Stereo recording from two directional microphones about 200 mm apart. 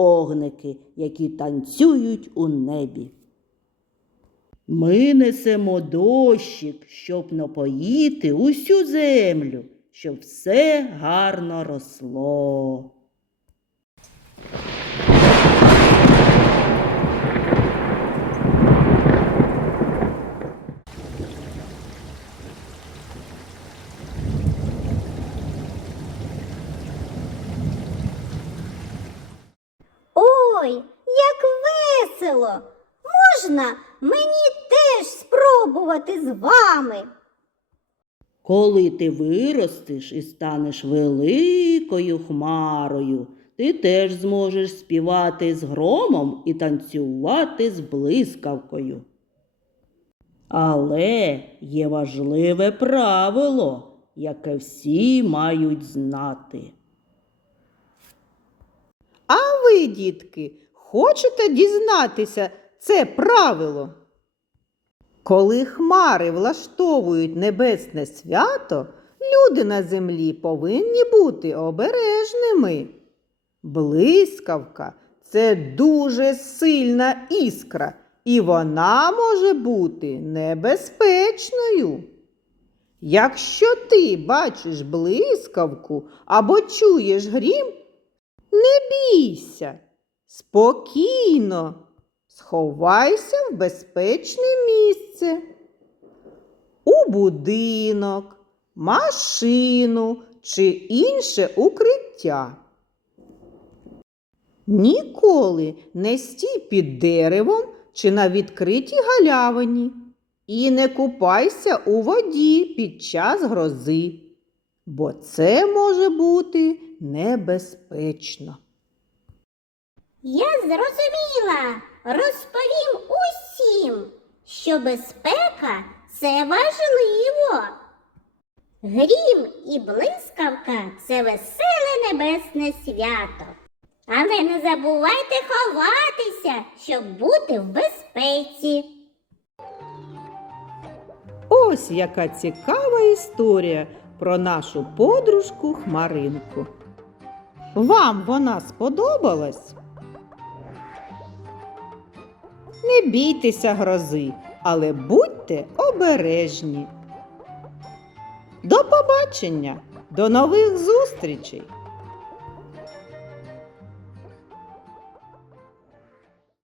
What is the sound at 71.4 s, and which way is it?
A woman's voice, 20° left (ahead or behind).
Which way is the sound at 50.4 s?
25° left (ahead or behind).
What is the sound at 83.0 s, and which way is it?
A woman's voice, 20° left (ahead or behind).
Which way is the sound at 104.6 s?
20° left (ahead or behind).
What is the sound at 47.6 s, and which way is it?
Speech, 30° left (ahead or behind).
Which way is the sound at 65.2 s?
15° left (ahead or behind).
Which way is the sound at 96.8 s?
15° left (ahead or behind).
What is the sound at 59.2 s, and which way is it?
A woman's voice, 20° left (ahead or behind).